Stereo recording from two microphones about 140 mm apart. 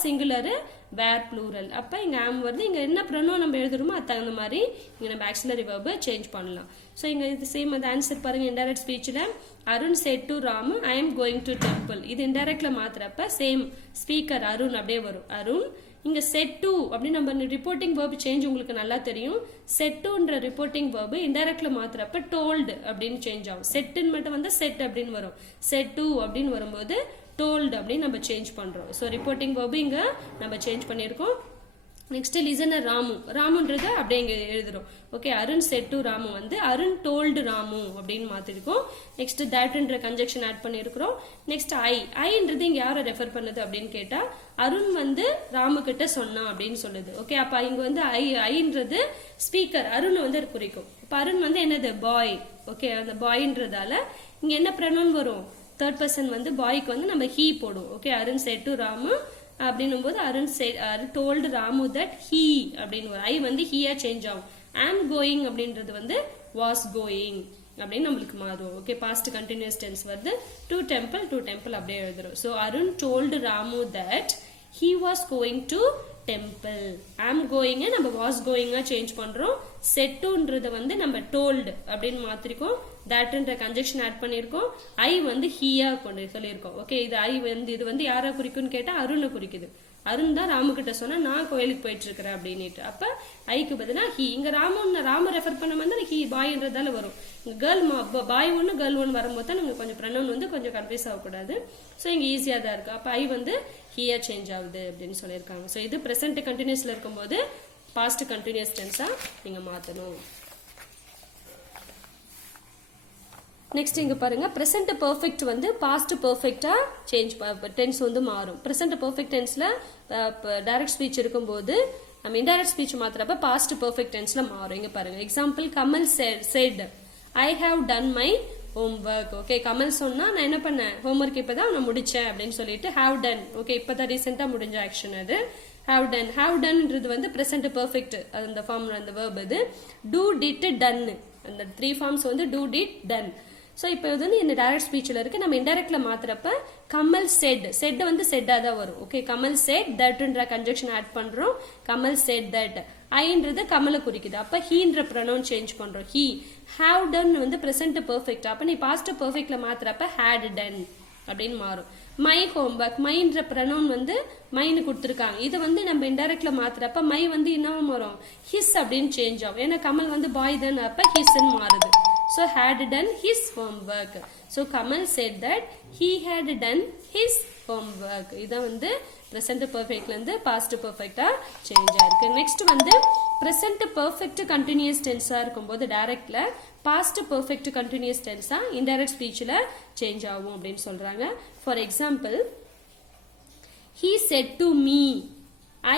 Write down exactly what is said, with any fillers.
Singular, வேர் plural. அப்போ இங்கே ஆம் வருது. இங்கே என்ன ப்ரொனவுன் நம்ம எழுதுறோமோ அது தகுந்த மாதிரி இங்கே நம்ம ஆக்சிலரி வெர்பை சேஞ்ச் பண்ணலாம். ஸோ இங்கே இது சேம் அந்த ஆன்சர் பாருங்க. Indirect ஸ்பீச்சில் Arun set to Ramu I am going to temple. இது இன்டைரக்ட்ல மாத்திரப்ப சேம் ஸ்பீக்கர் அருண் அப்படியே வரும். அருண் இங்க செட் டு அப்படின்னு நம்ம ரிப்போர்ட்டிங் வெர்ப் சேஞ்ச் உங்களுக்கு நல்லா தெரியும். செட் டுன்ற ரிப்போர்ட்டிங் வெர்ப் இன்டைரக்ட்ல மாத்திரப்ப டோல்டு அப்படின்னு சேஞ்ச் ஆகும். செட்டுன்னு மட்டும் வந்து செட் அப்படின்னு வரும். செட் டு அப்படின்னு வரும்போது டோல்டு அப்படின்னு நம்ம சேஞ்ச் பண்றோம். ஸோ ரிப்போர்ட்டிங் வெர்ப் இங்க நம்ம சேஞ்ச் பண்ணியிருக்கோம். Next listener Ramu. ராமுன்றத அப்படியே இங்க எழுதுறோம். Okay, Arun set to Ramu வந்து அருண் டோல்டு ராமு அப்படின்னு மாத்திருக்கோம். நெக்ஸ்ட் தட்ன்ற கன்ஜெக்ஷன் ஆட் பண்ணிருக்கிறோம். நெக்ஸ்ட் ஐ. ஐன்றது இங்க யாரை ரெஃபர் பண்ணுது அப்படின்னு கேட்டா அருண் வந்து ராமு கிட்ட சொன்னா அப்படின்னு சொல்லுது. ஓகே, அப்ப இங்க வந்து ஐ ஐன்றது ஸ்பீக்கர் அருண் வந்து குறிக்கும். இப்ப அருண் வந்து என்னது பாய். ஓகே, அந்த பாய்ன்றதால இங்க என்ன ப்ரொனவுன் வரும்? தேர்ட் பர்சன் வந்து பாய்க்கு வந்து நம்ம ஹீ போடுவோம். Okay, Arun set to Ramu அப்படின்னும் போது Arun told Ramu that he அப்படின்னு வரும். ஐ வந்து ஹீயா சேஞ்ச் ஆகும். ஆம் கோயிங் அப்படின்றது வந்து வாஸ் கோயிங் அப்படின்னு நம்மளுக்கு மாறும். ஓகே, பாஸ்ட் கண்டினியூஸ் டென்ஸ் வருது. டு டெம்பிள் டு டெம்பிள் அப்படியே எழுதுறோம். So Arun told Ramu that he was going to temple. ஆம் கோயிங்க நம்ம வாஸ் கோயிங்கா சேஞ்ச் பண்றோம். செட்டுன்றத வந்து நம்ம டோல்டு அப்படின்னு மாத்திருக்கோம். தட்ன்ற கன்ஜெக்ஷன் ஆட் பண்ணிருக்கோம். ஐ வந்து ஹீயா கொண்டு சொல்லியிருக்கோம். ஓகே, இது ஐ வந்து இது வந்து யாரை குறிக்கும்னு கேட்டா அருணை குறிக்குது. அருண் தான் ராமு கிட்ட சொன்னா நான் கோயிலுக்கு போயிட்டு இருக்கிறேன் அப்படின்ட்டு. அப்ப ஐக்கு பதிலா ஹீ. இங்க ராமு ராம ரெஃபர் பண்ண வந்து ஹீ பாய்ன்றதால வரும். கேர்ள் பாய் ஒன்னு கேர்ள் ஒன்னு வரும்போது தான் நமக்கு கொஞ்சம் ப்ரொனவுன் வந்து கொஞ்சம் கன்ஃபியூஸ் ஆகக்கூடாது. ஸோ இங்க ஈஸியா தான் இருக்கு. அப்ப ஐ வந்து ஹீயா சேஞ்ச் ஆகுது அப்படின்னு சொல்லியிருக்காங்க. ஸோ இது பிரசன்ட் கண்டினியூஸ்ல இருக்கும்போது பாஸ்ட் கண்டினியூஸ் டென்ஸா நீங்க மாத்தணும். நெக்ஸ்ட் இங்க பாருங்க, பிரசன்ட் பெர்ஃபெக்ட் வந்து பாஸ்ட் பெர்ஃபெக்டா சேஞ்ச் டென்ஸ் வந்து மாறும். பிரசன்ட் பெர்ஃபெக்ட் டென்ஸ்ல டைரக்ட் ஸ்பீச் இருக்கும்போது நம்ம இன்டைரக்ட் ஸ்பீச் மாத்திரப்ப பாஸ்ட் பெர்ஃபெக்ட் டென்ஸ்ல மாறும். இங்க பாருங்க, example Kamal set I have done my homework. Okay, Kamal சொன்னா நான் என்ன பண்ணேன், ஹோம்ஒர்க் இப்பதான் நான் முடிச்சேன் அப்படின்னு சொல்லிட்டு ஹாவ் டன். ஓகே, இப்பதான் ரீசெண்டா முடிஞ்ச ஆக்ஷன் அது. have done. have doneன்றது வந்து present perfect அந்த ஃபார்ம் அந்த verb இது. do did done அந்த three forms வந்து do did done. சோ இப்போ இது வந்து இந்த டைரக்ட் ஸ்பீச்ல இருக்கு. நம்ம இன்டைரக்ட்ல மாத்துறப்ப கமல் said said வந்து said-ஆ தான் வரும். Okay, Kamal said that-ன்ற conjunction add பண்றோம். Kamal said that. ஐன்றது கமலை குறிக்குது. அப்ப ஹீன்ற ப்ரொனவுன் சேஞ்ச் பண்றோம். he have done வந்து present perfect. அப்ப நீ past perfectல மாத்துறப்ப had done அப்படினு மாறும். my homework myன்ற ப்ரொனவுன் வந்து மைன்னு கொடுத்திருக்காங்க. இது வந்து நம்ம இன்டைரக்ட்ல மாத்துறப்ப my வந்து என்னவா மாறும், his அப்படினு சேஞ்ச் ஆகும். ஏன்னா கமல் வந்து பாய் தான், அப்ப his ன்னு மாறுது. So had done his homework. So Kamal said that he had done his homework. இத வந்து present perfectல இருந்து past perfect-ஆ சேஞ்ச் ஆயிருக்கு. நெக்ஸ்ட் வந்து present perfect continuous tense-ஆ இருக்கும்போது டைரக்ட்ல past perfect continuous tense-ஆ indirect speech-ல change ஆகும் அப்படினு சொல்றாங்க. For example, he said to me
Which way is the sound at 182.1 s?
35° left (ahead or behind).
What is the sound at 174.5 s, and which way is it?
Speech, 35° left (ahead or behind).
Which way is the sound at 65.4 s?
50° left (ahead or behind).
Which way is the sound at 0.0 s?
45° left (ahead or behind).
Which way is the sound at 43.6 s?
50° left (ahead or behind).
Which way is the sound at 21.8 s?
45° left (ahead or behind).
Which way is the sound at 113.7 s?
30° left (ahead or behind).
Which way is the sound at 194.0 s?
30° left (ahead or behind).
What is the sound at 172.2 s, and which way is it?
A woman's voice, 35° left (ahead or behind).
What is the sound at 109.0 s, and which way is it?
Speech, 55° left (ahead or behind).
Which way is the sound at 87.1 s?
50° left (ahead or behind).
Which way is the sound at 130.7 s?
40° left (ahead or behind).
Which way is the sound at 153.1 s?
35° left (ahead or behind).